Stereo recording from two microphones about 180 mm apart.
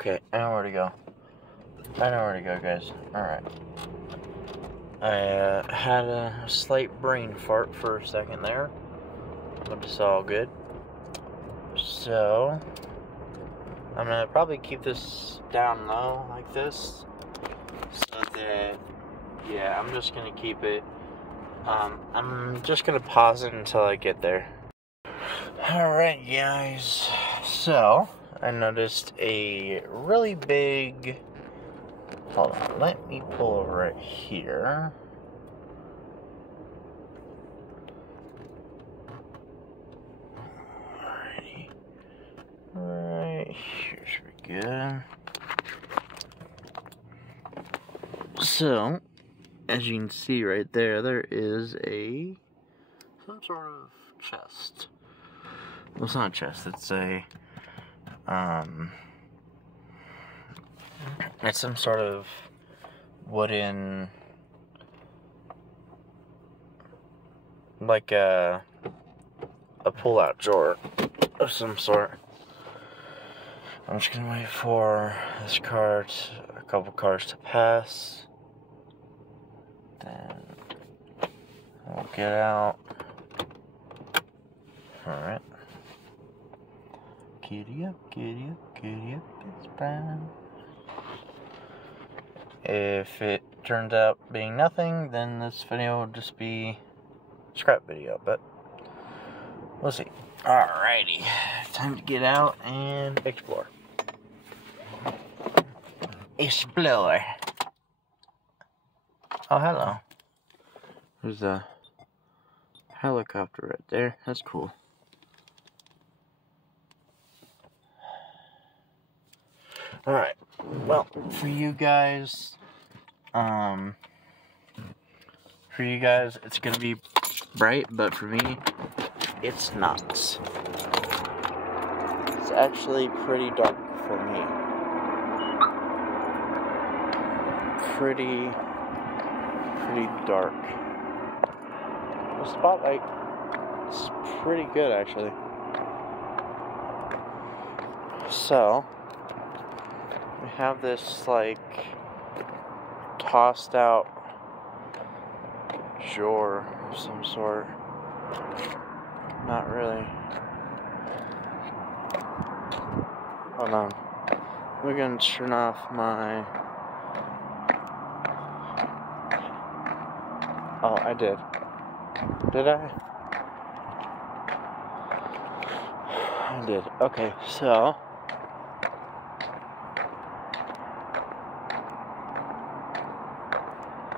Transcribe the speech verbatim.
Okay, I know where to go. I know where to go, guys. Alright. I uh, had a slight brain fart for a second there, but it's all good. So, I'm gonna probably keep this down low like this, so that, yeah, I'm just gonna keep it. Um, I'm just gonna pause it until I get there. Alright, guys. So, I noticed a really big, hold on, let me pull over right here. Alrighty. Right here should be good. So, as you can see right there, there is a, some sort of chest. Well, it's not a chest, it's a, um, it's some sort of wooden, like a, a pull-out drawer of some sort. I'm just gonna wait for this car, to, a couple cars to pass. Then we'll get out. Alright. Giddy up, giddy up, giddy up, it's brown. If it turns out being nothing, then this video will just be a scrap video, but we'll see. Alrighty, time to get out and explore. Explore. Oh, hello. There's a helicopter right there. That's cool. Alright, well, for you guys, um, for you guys, it's gonna be bright, but for me, it's not. It's actually pretty dark for me. Pretty, pretty dark. The spotlight is pretty good, actually. So, we have this, like, tossed out drawer of some sort. Not really. Hold on. We're gonna turn off my... Oh, I did. Did I? I did. Okay, so...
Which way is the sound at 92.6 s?
Centre (ahead or behind).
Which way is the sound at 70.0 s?
Centre (ahead or behind).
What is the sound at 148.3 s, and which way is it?
Speech, 10° left (ahead or behind).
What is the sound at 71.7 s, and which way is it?
Speech, centre (ahead or behind).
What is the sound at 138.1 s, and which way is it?
Speech, 10° left (ahead or behind).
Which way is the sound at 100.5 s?
15° right (ahead or behind).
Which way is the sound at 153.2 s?
Centre (ahead or behind).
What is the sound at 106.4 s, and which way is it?
Speech, 5° right (ahead or behind).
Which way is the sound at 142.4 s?
30° left (ahead or behind).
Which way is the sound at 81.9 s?
5° right (ahead or behind).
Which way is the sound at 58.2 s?
5° right (ahead or behind).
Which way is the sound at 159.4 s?
10° left (ahead or behind).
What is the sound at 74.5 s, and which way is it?
Speech, 5° left (ahead or behind).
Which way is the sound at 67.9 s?
Centre (ahead or behind).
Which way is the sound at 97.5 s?
10° left (ahead or behind).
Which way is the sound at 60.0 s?
Centre (ahead or behind).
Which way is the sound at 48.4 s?
5° left (ahead or behind).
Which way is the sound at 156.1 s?
5° right (ahead or behind).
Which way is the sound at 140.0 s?
5° left (ahead or behind).